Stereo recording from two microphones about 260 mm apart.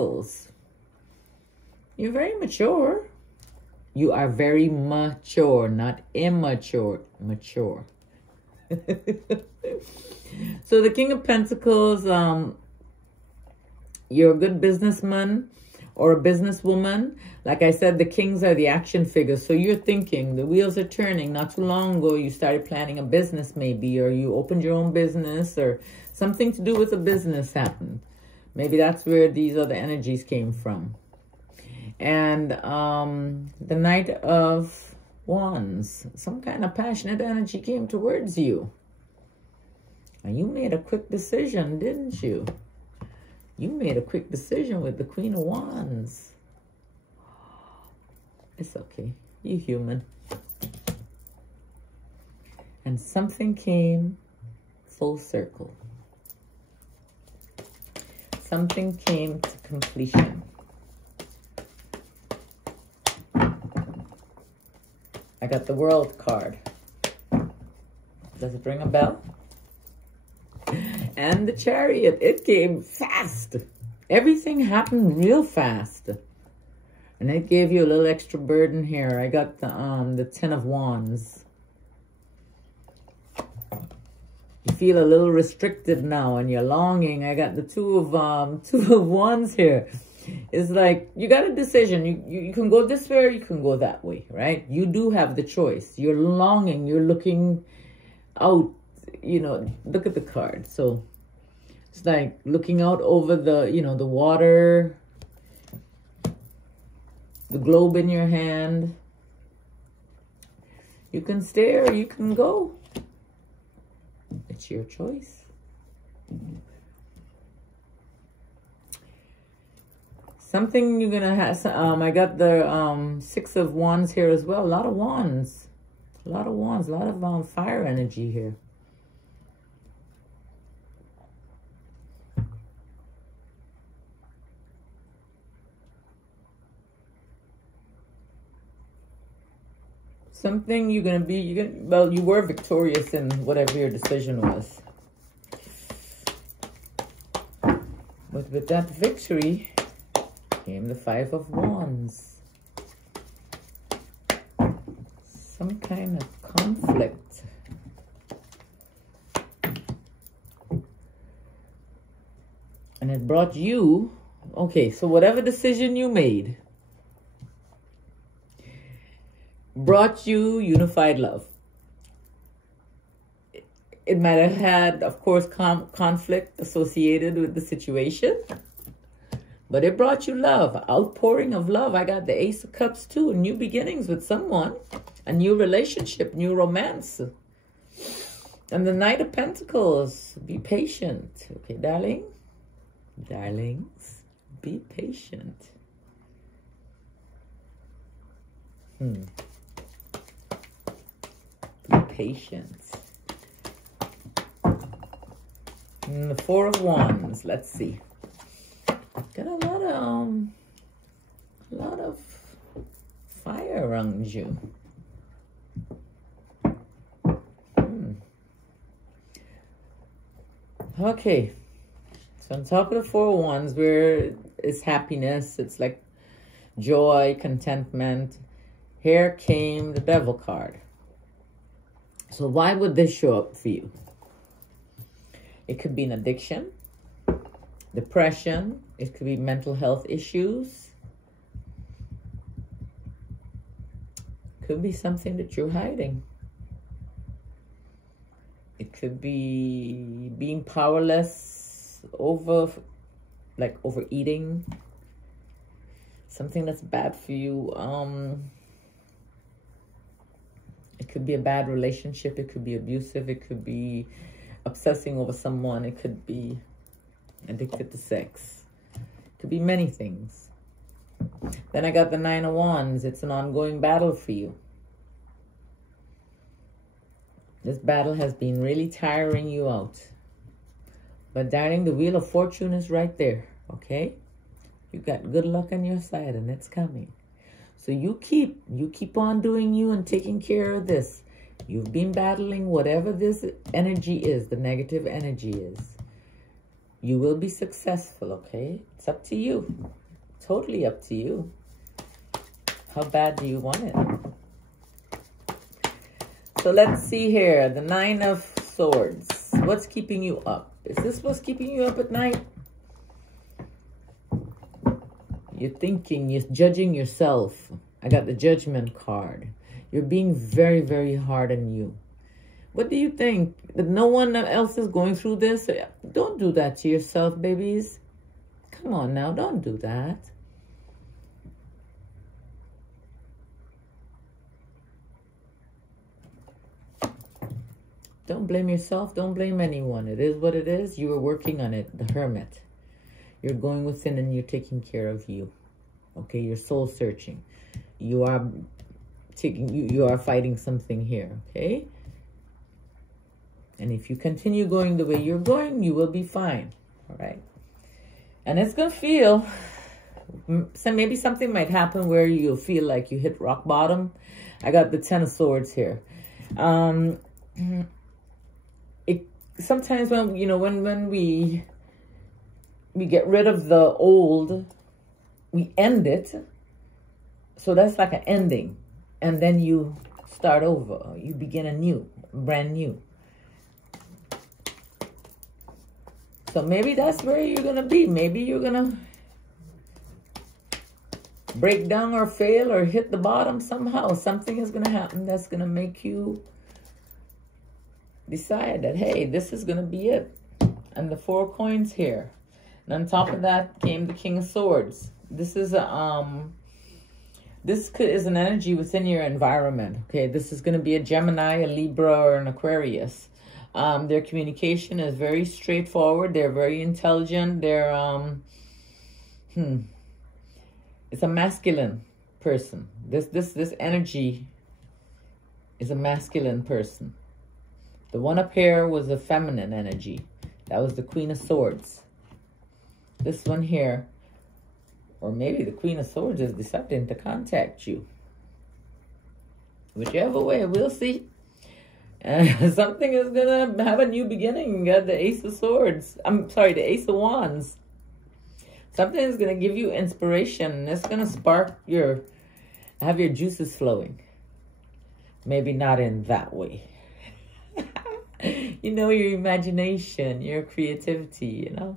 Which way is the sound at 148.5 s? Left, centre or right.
Centre.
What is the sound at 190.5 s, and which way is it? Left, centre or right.
Speech, centre.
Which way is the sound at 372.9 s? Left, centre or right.
Centre.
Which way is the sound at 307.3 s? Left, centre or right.
Centre.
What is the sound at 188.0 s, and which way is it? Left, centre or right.
Speech, centre.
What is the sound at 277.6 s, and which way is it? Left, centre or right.
Speech, centre.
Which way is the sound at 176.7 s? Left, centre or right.
Centre.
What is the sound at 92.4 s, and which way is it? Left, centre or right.
A man's voice, centre.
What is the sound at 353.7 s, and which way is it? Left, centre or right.
Speech, centre.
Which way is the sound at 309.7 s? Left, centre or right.
Centre.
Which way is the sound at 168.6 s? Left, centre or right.
Centre.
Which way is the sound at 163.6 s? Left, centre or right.
Centre.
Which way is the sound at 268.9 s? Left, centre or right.
Centre.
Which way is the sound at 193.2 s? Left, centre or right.
Centre.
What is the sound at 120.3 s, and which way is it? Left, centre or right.
A woman's voice, centre.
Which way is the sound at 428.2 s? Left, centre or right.
Right.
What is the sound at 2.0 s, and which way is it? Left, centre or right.
Speech, centre.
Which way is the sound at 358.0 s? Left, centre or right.
Centre.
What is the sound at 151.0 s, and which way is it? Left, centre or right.
Speech, centre.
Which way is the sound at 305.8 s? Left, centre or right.
Centre.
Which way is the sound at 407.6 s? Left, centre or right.
Centre.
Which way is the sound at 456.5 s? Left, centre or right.
Centre.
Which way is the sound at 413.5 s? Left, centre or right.
Centre.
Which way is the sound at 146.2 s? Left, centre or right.
Centre.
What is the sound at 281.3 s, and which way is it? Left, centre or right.
Speech, centre.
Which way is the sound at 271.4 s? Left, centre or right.
Centre.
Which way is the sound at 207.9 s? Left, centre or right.
Centre.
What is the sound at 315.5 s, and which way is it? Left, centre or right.
Speech, centre.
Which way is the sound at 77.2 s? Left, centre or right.
Centre.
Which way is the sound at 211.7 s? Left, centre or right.
Centre.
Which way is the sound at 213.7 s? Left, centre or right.
Centre.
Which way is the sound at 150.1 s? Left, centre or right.
Centre.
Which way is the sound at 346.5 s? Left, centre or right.
Centre.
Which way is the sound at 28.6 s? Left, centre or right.
Centre.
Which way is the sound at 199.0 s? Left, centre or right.
Centre.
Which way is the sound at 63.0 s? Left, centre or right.
Centre.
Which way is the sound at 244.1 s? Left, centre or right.
Centre.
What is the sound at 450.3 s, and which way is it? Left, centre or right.
Speech, centre.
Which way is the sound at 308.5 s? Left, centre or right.
Centre.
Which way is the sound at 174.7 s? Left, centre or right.
Centre.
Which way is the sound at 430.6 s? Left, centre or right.
Right.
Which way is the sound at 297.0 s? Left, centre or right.
Centre.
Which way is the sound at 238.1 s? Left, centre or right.
Centre.